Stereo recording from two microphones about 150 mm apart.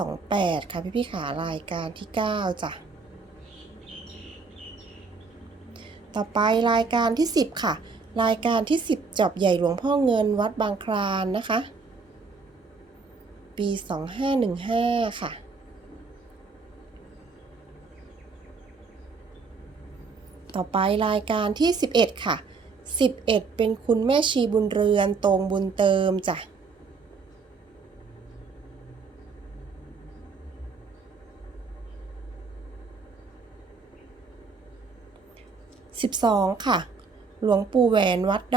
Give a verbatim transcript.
สองแปดค่ะพี่พี่ขารายการที่เก้าจ้ะต่อไปรายการที่สิบค่ะรายการที่สิบจอบใหญ่หลวงพ่อเงินวัดบางคลานนะคะปีสองห้าหนึ่งห้าค่ะต่อไปรายการที่สิบเอ็ดค่ะสิบเอ็ดเป็นคุณแม่ชีบุญเรือนตรงบุญเติมจ้ะสิบสองค่ะหลวงปู่แหวนวัด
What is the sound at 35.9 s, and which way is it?
A woman's voice, 30° right (ahead or behind).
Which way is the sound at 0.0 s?
30° right (ahead or behind).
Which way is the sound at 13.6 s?
35° right (ahead or behind).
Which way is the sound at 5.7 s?
30° right (ahead or behind).